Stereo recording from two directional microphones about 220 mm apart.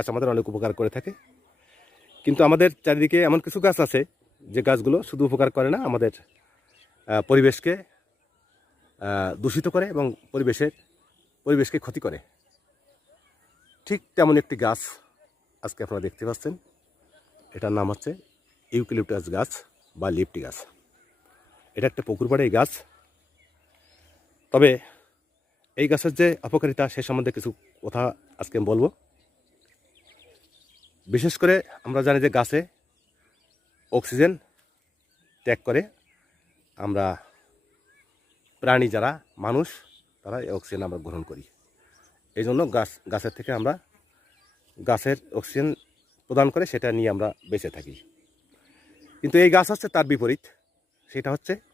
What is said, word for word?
আমাদের অনেক উপকার করে থাকে। কিন্তু আমাদের চারিদিকে এমন কিছু গাছ আছে যে গাছগুলো শুধু উপকার করে না, আমাদের পরিবেশকে দূষিত করে এবং পরিবেশের পরিবেশকে ক্ষতি করে। ঠিক তেমন একটি গাছ আজকে আপনারা দেখতে পাচ্ছেন, এটার নাম হচ্ছে ইউক্যালিপটাস গাছ বা লিফটি গাছ। এটা একটা পুকুর পাড়ে এই গাছ। তবে এই গাছের যে অপকারিতা সে সম্বন্ধে কিছু কথা আজকে আমি বলবো। বিশেষ করে আমরা জানি যে গাছে অক্সিজেন ত্যাগ করে, আমরা প্রাণী যারা মানুষ তারা এই অক্সিজেন আমরা গ্রহণ করি। এই জন্য গাছ গাছের থেকে আমরা গাছের অক্সিজেন প্রদান করে সেটা নিয়ে আমরা বেঁচে থাকি। কিন্তু এই গাছ হচ্ছে তার বিপরীত, সেটা হচ্ছে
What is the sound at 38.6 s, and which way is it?
Speech, 5° left (ahead or behind).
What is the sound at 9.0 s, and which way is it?
Speech, 5° left (ahead or behind).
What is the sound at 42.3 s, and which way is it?
Speech, 5° left (ahead or behind).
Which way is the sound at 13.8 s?
15° left (ahead or behind).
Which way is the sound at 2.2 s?
5° left (ahead or behind).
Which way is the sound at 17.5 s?
10° left (ahead or behind).